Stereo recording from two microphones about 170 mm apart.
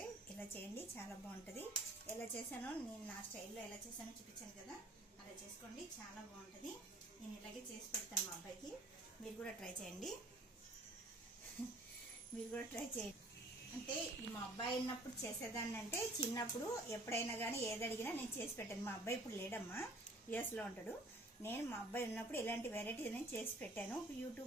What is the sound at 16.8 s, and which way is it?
A woman's voice, 15° left (ahead or behind).